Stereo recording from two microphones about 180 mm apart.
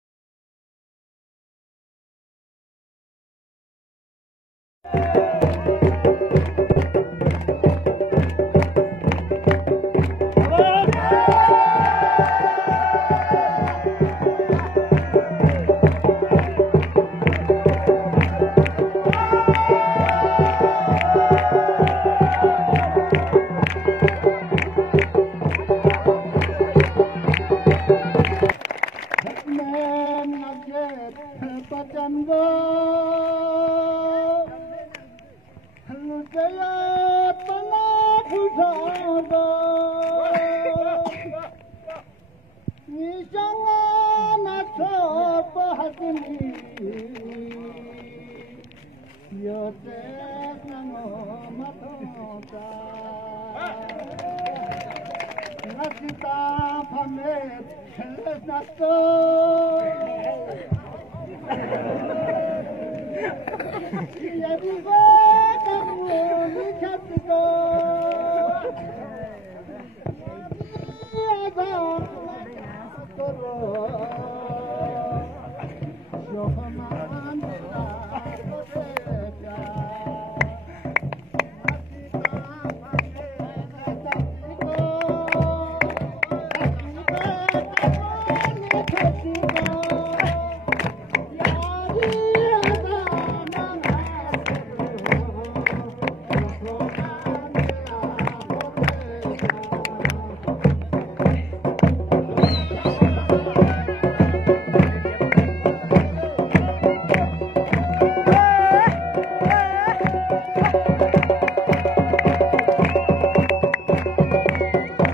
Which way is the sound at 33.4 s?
35° left (ahead or behind).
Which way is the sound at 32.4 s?
35° left (ahead or behind).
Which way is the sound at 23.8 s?
15° left (ahead or behind).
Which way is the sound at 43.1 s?
35° left (ahead or behind).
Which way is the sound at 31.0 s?
35° left (ahead or behind).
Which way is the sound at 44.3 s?
40° left (ahead or behind).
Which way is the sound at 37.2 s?
40° left (ahead or behind).